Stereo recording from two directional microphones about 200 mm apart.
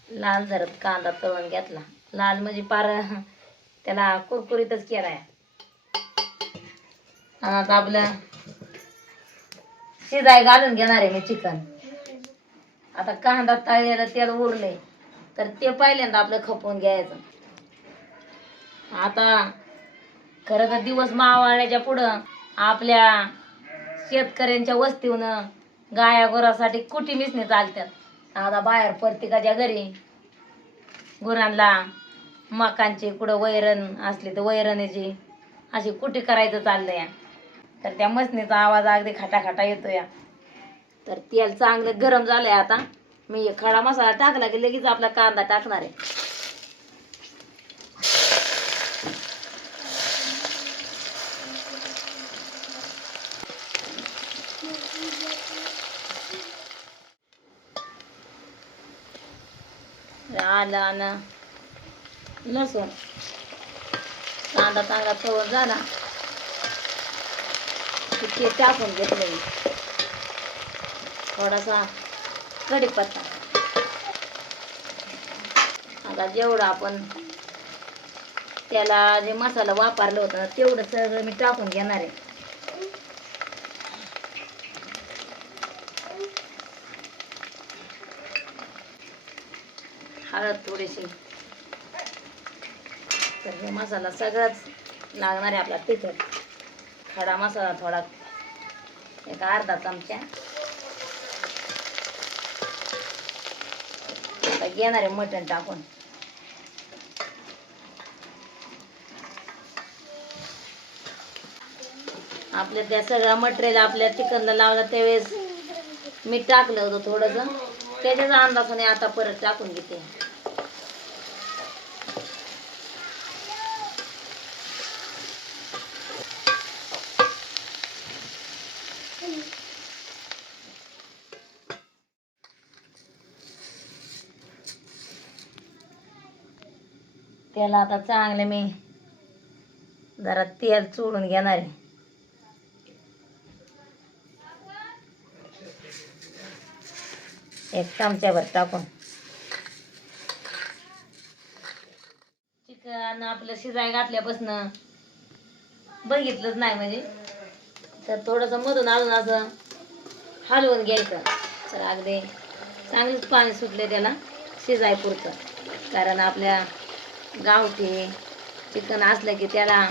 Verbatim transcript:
लाल जरत कांदा तळून घेतला. लाल म्हणजे पार त्याला कुरकुरीतच केलाय. आता आपलं शिजाय घालून घेणार आहे मी चिकन. आता कांदा तळलेलं तेल उरले तर ते पहिल्यांदा आपलं खपवून घ्यायचं. आता खरं तर दिवस मावळण्याच्या पुढं आपल्या शेतकऱ्यांच्या वस्तीहून गाया गुरासाठी कुठी मिसणे चालतात. आता बाहेर प्रत्येकाच्या घरी गुरांना मकांची कुठं वैरण असली तर वैरणीची अशी कुठी करायचं चाललं या. तर त्या मसणीचा आवाज अगदी खाटाखाटा येतो या. तर तेल चांगलं गरम झालंय. आता मी खडा मसाला टाकला की लगेच आपला कांदा टाकणार आहे. आलं आणि लसूण कांदा चांगला तळून झाला ते टाकून घेतले. थोडासा कढीपत्ता. आता जेवढं आपण त्याला जे मसाला वापरला होता तेवढं सगळं मी टाकून घेणार आहे. हळद थोडीशी. तर हे मसाला सगळंच लागणार आहे आपला तिखट. खडा मसाला थोडा एक अर्धा चमचा. आता घेणार आहे मटण टाकून. आपल्या त्या सगळं मटेरियल आपल्या चिकनला लावलं त्यावेळेस मीठ टाकलं होतं थोडंसं. त्याच्याचा अंदाजाने आता परत टाकून घेते. त्याला आता चांगले मी जरा तेल चोळून घेणार आहे. एक चमच्याभर टाकून. चिकन आपलं शिजाय घातल्यापासून बघितलंच नाही म्हणजे तर थोडंसं मधून अजून असं हलवून घ्यायचं. तर अगदी चांगलंच पाणी सुटले त्याला शिजाय पुरतं. कारण आपल्या गावठी चिकन असलं की त्याला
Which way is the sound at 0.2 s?
5° right (ahead or behind).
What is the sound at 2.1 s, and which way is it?
A woman's voice, 5° right (ahead or behind).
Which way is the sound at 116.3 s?
25° right (ahead or behind).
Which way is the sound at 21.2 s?
Centre (ahead or behind).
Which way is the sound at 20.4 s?
5° right (ahead or behind).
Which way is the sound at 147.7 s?
10° left (ahead or behind).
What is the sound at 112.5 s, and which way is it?
Speech, 30° right (ahead or behind).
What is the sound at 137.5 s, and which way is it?
A woman's voice, 30° left (ahead or behind).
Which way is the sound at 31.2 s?
5° right (ahead or behind).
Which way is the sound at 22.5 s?
Centre (ahead or behind).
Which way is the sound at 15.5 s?
20° right (ahead or behind).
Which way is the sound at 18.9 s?
25° right (ahead or behind).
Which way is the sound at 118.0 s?
20° right (ahead or behind).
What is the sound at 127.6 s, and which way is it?
Sizzle, 5° left (ahead or behind).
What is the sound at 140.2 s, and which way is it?
A woman's voice, 15° left (ahead or behind).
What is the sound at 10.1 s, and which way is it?
A woman's voice, 10° right (ahead or behind).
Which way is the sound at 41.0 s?
25° right (ahead or behind).